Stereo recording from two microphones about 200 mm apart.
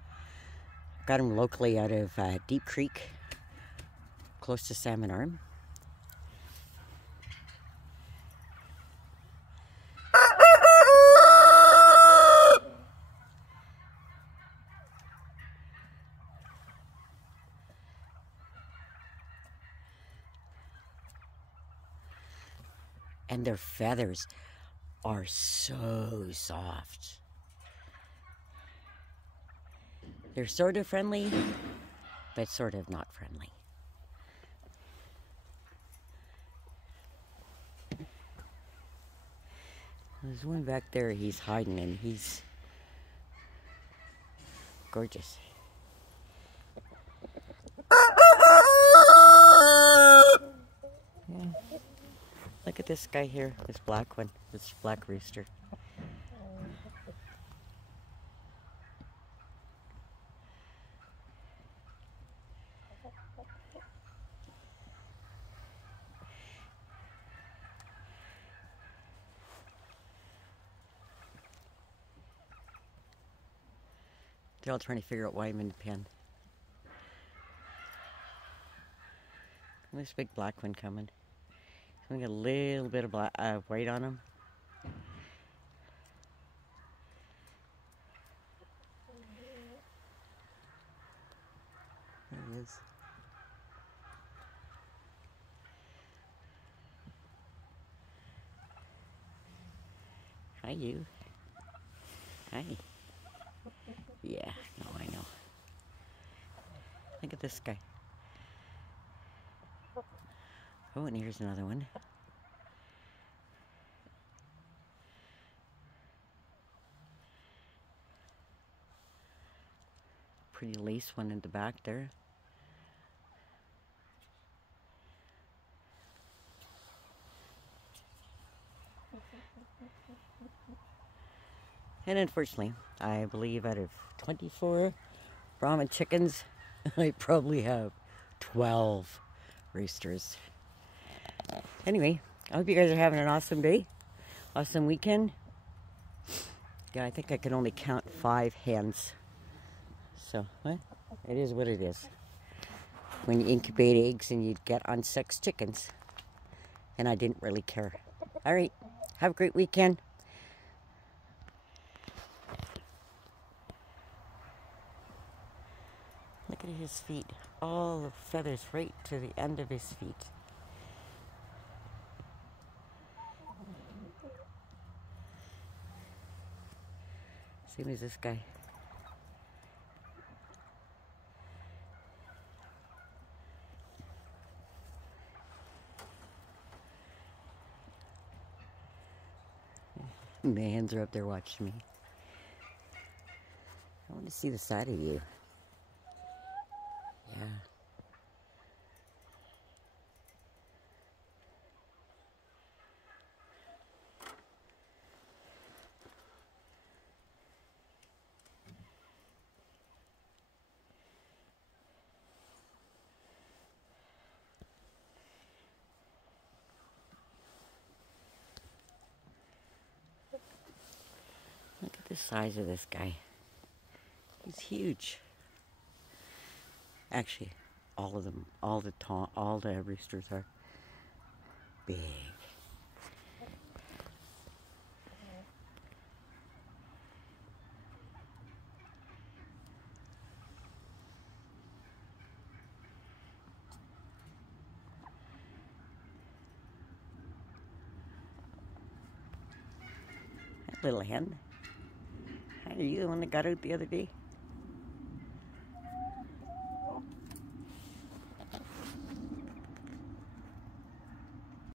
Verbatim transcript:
Got them locally out of uh, Deep Creek, close to Salmon Arm. And their feathers are so soft. They're sort of friendly, but sort of not friendly. There's one back there, he's hiding, and he's gorgeous. Yeah. Look at this guy here, this black one, this black rooster. They're all trying to figure out why I'm in the pen. This big black one coming. I'm gonna get a little bit of black, uh, white on him. There he is. Hi, you. Hi. Yeah, no, I know. Look at this guy. Oh, and here's another one. Pretty lace one in the back there. And unfortunately, I believe out of twenty-four Brahman chickens, I probably have twelve roosters. Anyway, I hope you guys are having an awesome day, awesome weekend. Yeah, I think I can only count five hens. So, well, it is what it is. When you incubate eggs and you get on six chickens. And I didn't really care. All right, have a great weekend. Look at his feet. All the feathers right to the end of his feet. Same as this guy. The hens are up there watching me. I want to see the side of you. Yeah. Look at the size of this guy. He's huge. Actually, all of them, all the ta all the roosters are big. That little hen. Are you the one that got out the other day?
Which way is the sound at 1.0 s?
5° left (ahead or behind).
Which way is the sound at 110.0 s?
15° right (ahead or behind).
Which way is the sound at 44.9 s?
Centre (ahead or behind).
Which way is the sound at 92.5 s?
15° right (ahead or behind).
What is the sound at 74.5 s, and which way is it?
Speech, centre (ahead or behind).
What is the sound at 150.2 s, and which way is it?
Speech, 20° right (ahead or behind).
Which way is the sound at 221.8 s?
5° right (ahead or behind).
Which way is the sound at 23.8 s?
Centre (ahead or behind).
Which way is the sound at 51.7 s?
40° right (ahead or behind).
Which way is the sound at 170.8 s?
5° left (ahead or behind).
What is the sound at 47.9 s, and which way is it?
Chicken, 20° left (ahead or behind).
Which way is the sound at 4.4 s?
Centre (ahead or behind).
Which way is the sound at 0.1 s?
5° left (ahead or behind).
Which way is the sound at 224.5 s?
Centre (ahead or behind).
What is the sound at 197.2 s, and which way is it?
Speech, 20° right (ahead or behind).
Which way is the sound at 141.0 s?
5° right (ahead or behind).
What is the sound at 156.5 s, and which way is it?
Chicken, 15° right (ahead or behind).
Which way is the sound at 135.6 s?
10° left (ahead or behind).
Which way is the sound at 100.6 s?
5° left (ahead or behind).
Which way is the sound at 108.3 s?
Centre (ahead or behind).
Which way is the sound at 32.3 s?
5° right (ahead or behind).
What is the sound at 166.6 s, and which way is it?
Speech, 5° left (ahead or behind).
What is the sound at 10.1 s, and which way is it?
Chicken, 5° left (ahead or behind).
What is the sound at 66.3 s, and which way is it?
Fowl, 5° left (ahead or behind).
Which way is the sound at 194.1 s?
15° right (ahead or behind).